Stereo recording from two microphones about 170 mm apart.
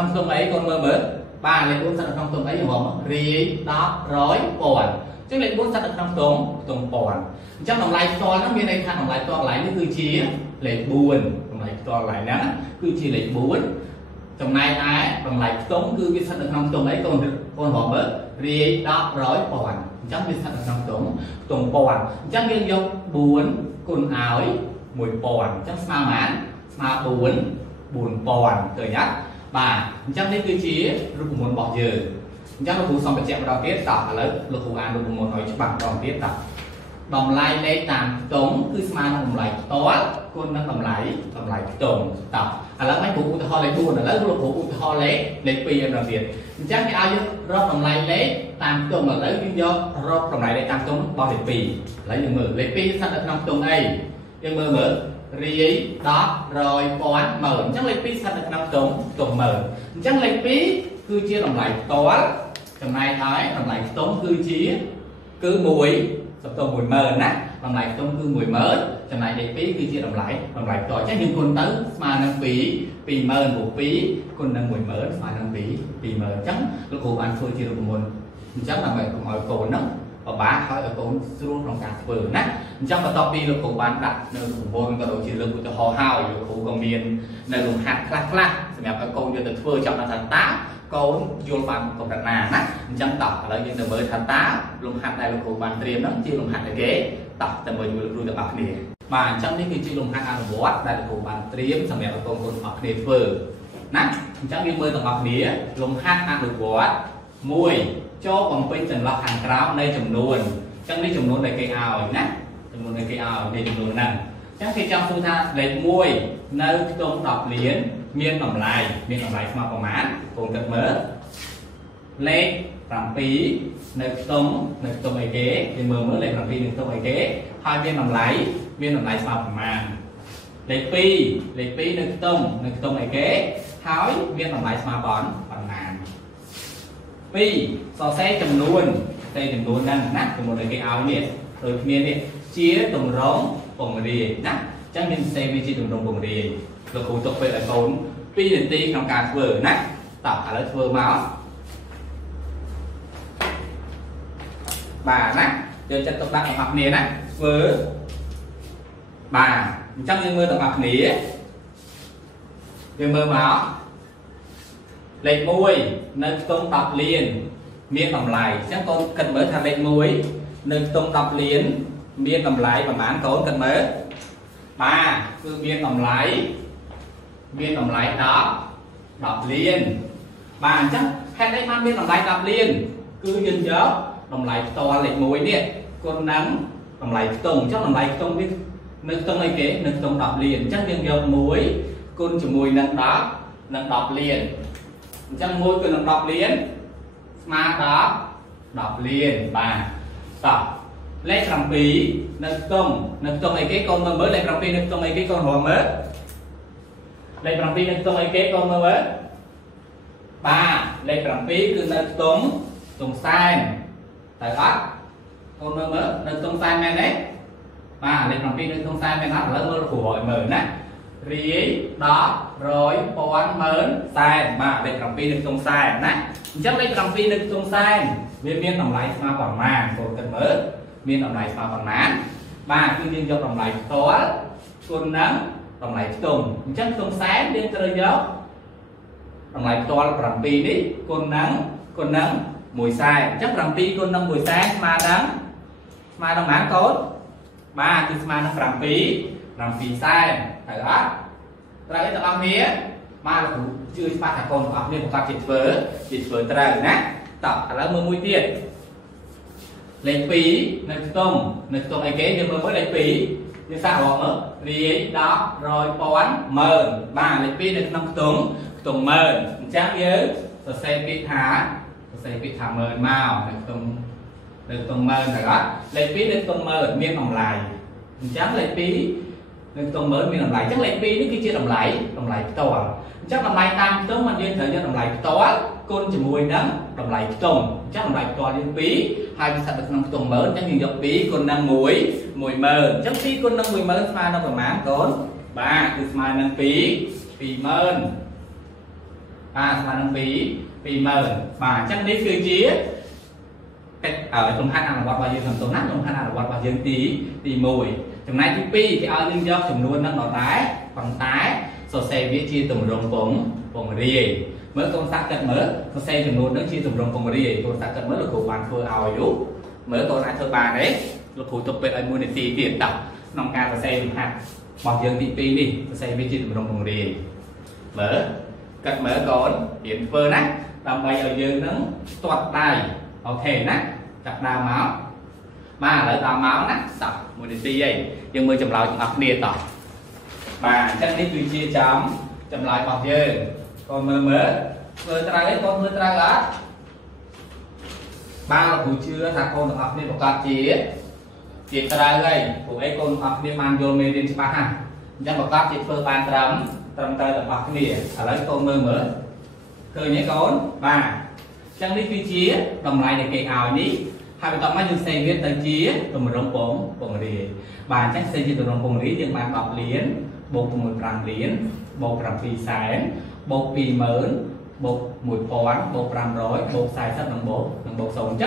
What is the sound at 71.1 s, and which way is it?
A man's voice, centre (ahead or behind).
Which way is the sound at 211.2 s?
Centre (ahead or behind).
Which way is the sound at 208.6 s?
Centre (ahead or behind).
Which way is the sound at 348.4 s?
Centre (ahead or behind).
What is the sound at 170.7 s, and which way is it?
A man's voice, 20° left (ahead or behind).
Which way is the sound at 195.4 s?
20° left (ahead or behind).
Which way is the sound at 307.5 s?
Centre (ahead or behind).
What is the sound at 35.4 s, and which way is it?
Speech, centre (ahead or behind).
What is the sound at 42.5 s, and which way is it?
Speech, centre (ahead or behind).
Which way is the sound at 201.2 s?
Centre (ahead or behind).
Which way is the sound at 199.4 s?
Centre (ahead or behind).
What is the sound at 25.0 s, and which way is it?
Speech, centre (ahead or behind).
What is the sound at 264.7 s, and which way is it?
A man's voice, centre (ahead or behind).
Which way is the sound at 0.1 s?
Centre (ahead or behind).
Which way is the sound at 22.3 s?
Centre (ahead or behind).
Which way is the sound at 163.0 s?
Centre (ahead or behind).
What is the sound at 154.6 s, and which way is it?
Speech, 20° left (ahead or behind).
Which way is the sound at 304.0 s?
Centre (ahead or behind).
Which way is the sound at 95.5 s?
Centre (ahead or behind).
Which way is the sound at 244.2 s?
20° left (ahead or behind).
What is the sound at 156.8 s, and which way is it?
A man's voice, centre (ahead or behind).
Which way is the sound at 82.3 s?
Centre (ahead or behind).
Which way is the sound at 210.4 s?
15° left (ahead or behind).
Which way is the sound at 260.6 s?
Centre (ahead or behind).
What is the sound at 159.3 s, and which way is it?
A man's voice, centre (ahead or behind).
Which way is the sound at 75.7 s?
Centre (ahead or behind).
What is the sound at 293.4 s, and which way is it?
Speech, 10° left (ahead or behind).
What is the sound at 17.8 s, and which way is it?
Speech, centre (ahead or behind).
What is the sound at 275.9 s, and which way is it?
A man's voice, centre (ahead or behind).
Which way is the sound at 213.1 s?
Centre (ahead or behind).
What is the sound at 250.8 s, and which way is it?
A man's voice, centre (ahead or behind).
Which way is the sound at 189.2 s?
Centre (ahead or behind).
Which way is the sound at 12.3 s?
Centre (ahead or behind).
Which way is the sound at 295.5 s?
Centre (ahead or behind).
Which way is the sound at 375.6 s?
Centre (ahead or behind).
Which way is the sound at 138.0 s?
Centre (ahead or behind).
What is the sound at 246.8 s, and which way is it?
A man's voice, centre (ahead or behind).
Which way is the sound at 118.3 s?
Centre (ahead or behind).